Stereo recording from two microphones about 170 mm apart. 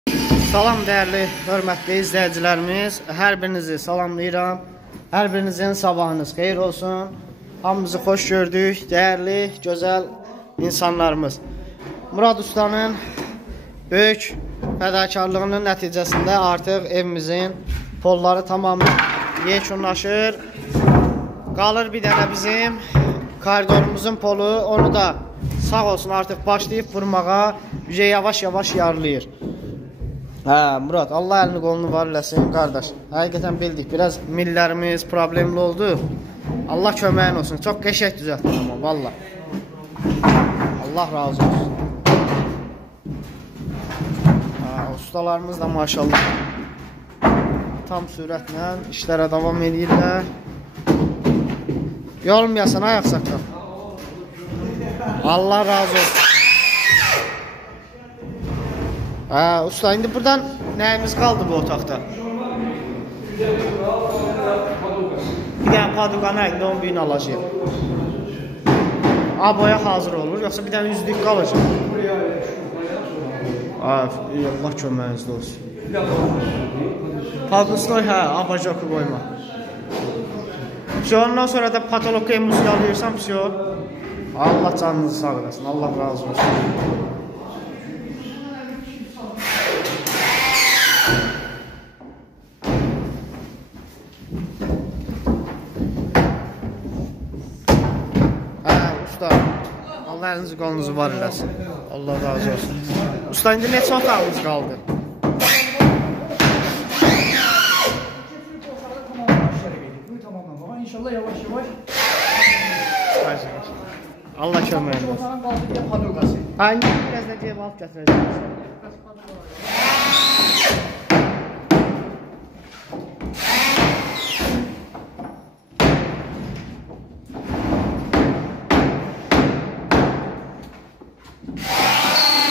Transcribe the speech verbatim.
Salam değerli, hörmətli izləyicilərimiz, hər birinizi salamlayıram. Hər birinizin sabahınız xeyir olsun. Hamımızı xoş gördük, değerli, gözəl insanlarımız. Murad Ustanın böyük fədakarlığının nəticəsində artıq evimizin polları tamamı yekunlaşır. Qalır bir dənə bizim koridorumuzun polu, onu da sağ olsun artıq başlayıb vurmağa, yavaş yavaş yarlayır. Hə, Murad, Allah əlini qolunu var eləsin, qardaş. Həqiqətən bildik, biraz millərimiz problemli oldu. Allah köməyin olsun, çox qəşək düzəltdim amma, valla. Allah razı olsun. Hə, ustalarımız da maşallah tam sürətlə işlərə davam edirlər. Yorulmayasın, ayaq saqqal. Allah razı olsun. Hə, usta, indi buradan nəyimiz qaldı bu otaqda? Bir dənə paduqanı indi on birini alacaq. A, boya hazır olur, yoxsa bir dənə yüzlük qalacaq? Allah köməyinizdə olsun. Padusloy, hə, abajoku qoyma. Ondan sonra da patoloqaya muzik alıyorsam, Allah canınızı sağ eləsin, Allah razı olsun. Allah əlinizi qolunuzu var eləsin. Allah razı olsun. Usta, indi neçə otağınız qaldı? İnşallah yavaş yavaş. Allah köməyin olsun. Aynı biraz da cevap alt gətirəcək.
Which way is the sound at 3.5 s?
15° left (ahead or behind).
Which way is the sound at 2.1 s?
10° left (ahead or behind).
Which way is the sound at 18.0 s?
15° left (ahead or behind).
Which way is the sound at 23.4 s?
15° left (ahead or behind).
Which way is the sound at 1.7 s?
20° left (ahead or behind).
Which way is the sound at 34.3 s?
15° left (ahead or behind).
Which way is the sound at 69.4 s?
20° left (ahead or behind).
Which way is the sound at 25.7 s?
10° left (ahead or behind).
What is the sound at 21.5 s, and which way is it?
A man's voice, 10° left (ahead or behind).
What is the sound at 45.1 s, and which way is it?
Speech, 15° left (ahead or behind).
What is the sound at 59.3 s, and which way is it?
Speech, 20° left (ahead or behind).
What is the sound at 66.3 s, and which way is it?
A man's voice, 15° left (ahead or behind).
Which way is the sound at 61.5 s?
5° left (ahead or behind).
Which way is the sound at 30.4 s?
30° left (ahead or behind).